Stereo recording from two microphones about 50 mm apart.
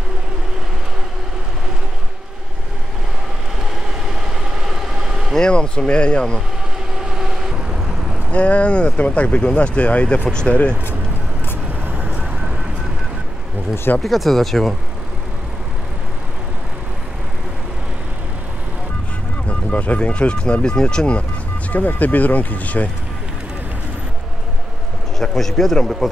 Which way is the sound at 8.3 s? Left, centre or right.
Left.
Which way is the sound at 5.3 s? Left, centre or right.
Centre.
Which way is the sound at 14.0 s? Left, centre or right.
Centre.